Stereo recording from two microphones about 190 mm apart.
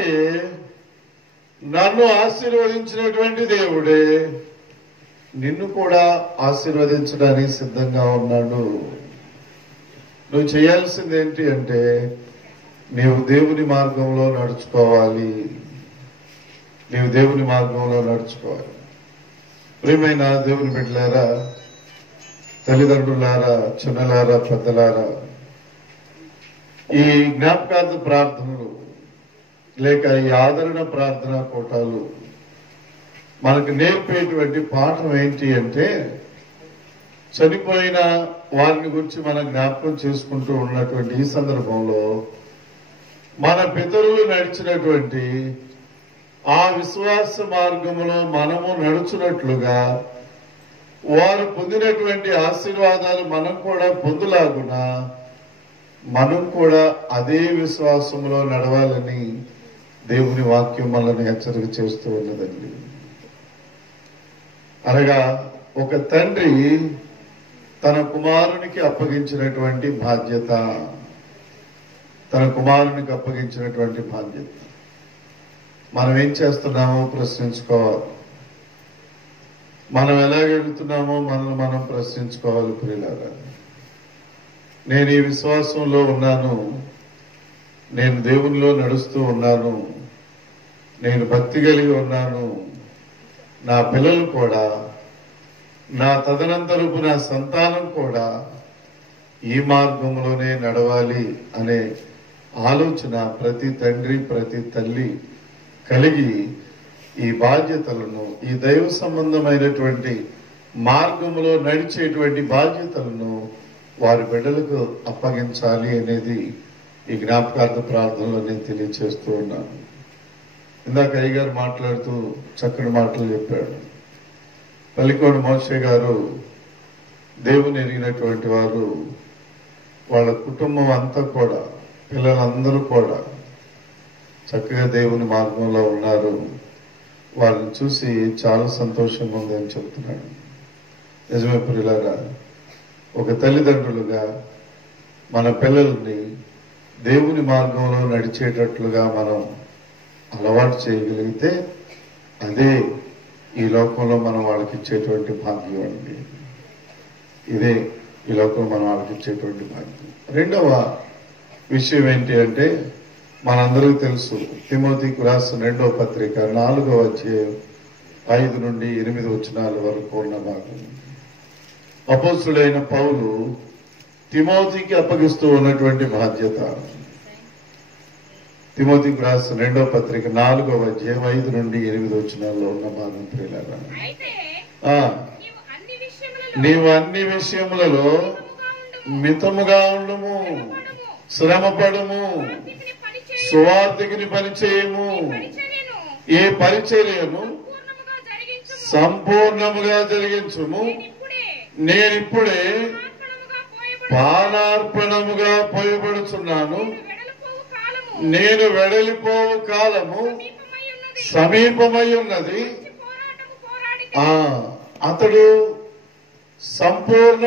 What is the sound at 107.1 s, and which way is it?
A man's voice, 60° right (ahead or behind).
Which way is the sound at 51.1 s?
60° right (ahead or behind).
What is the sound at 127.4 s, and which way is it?
A man's voice, 60° right (ahead or behind).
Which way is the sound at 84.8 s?
60° right (ahead or behind).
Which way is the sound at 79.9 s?
60° right (ahead or behind).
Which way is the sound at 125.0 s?
60° right (ahead or behind).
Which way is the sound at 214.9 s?
60° right (ahead or behind).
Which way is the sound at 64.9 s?
60° right (ahead or behind).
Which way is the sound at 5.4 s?
60° right (ahead or behind).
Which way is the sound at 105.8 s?
55° right (ahead or behind).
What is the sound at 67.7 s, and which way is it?
A man's voice, 60° right (ahead or behind).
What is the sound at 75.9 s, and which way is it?
A man's voice, 60° right (ahead or behind).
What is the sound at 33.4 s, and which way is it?
A man's voice, 60° right (ahead or behind).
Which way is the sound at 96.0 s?
60° right (ahead or behind).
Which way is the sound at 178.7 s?
60° right (ahead or behind).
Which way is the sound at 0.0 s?
60° right (ahead or behind).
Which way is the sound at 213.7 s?
55° right (ahead or behind).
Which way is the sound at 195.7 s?
60° right (ahead or behind).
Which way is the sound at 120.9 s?
60° right (ahead or behind).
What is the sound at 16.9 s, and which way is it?
A man's voice, 60° right (ahead or behind).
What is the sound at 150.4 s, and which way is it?
A man's voice, 60° right (ahead or behind).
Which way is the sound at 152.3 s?
60° right (ahead or behind).